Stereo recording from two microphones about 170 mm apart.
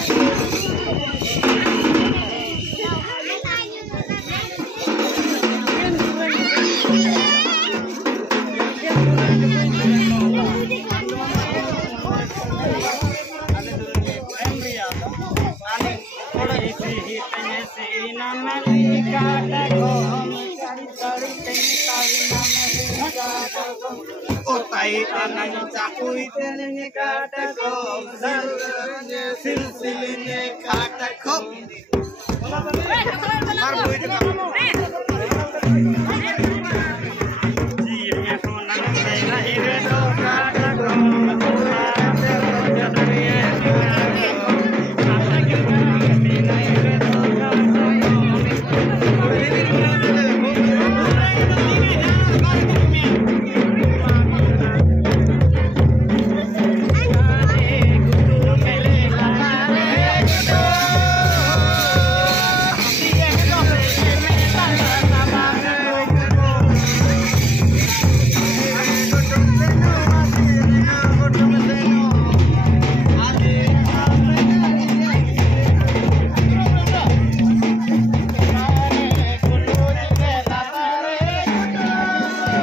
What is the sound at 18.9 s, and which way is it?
Music, 15° left (ahead or behind).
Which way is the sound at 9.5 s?
50° right (ahead or behind).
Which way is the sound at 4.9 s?
15° right (ahead or behind).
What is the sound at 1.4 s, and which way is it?
Music, 15° right (ahead or behind).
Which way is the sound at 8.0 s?
20° right (ahead or behind).